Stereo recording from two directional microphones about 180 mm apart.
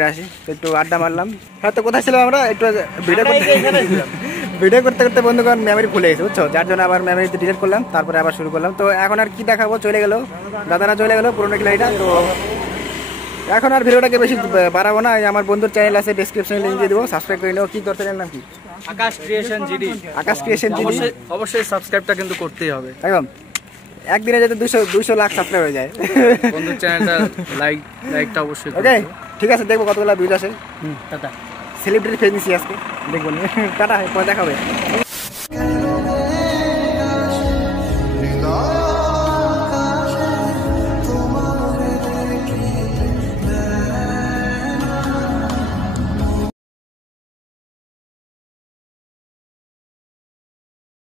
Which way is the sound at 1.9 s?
5° left (ahead or behind).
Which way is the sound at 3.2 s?
15° left (ahead or behind).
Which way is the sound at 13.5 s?
20° left (ahead or behind).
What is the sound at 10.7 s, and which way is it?
A man's voice, 15° left (ahead or behind).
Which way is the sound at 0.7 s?
20° left (ahead or behind).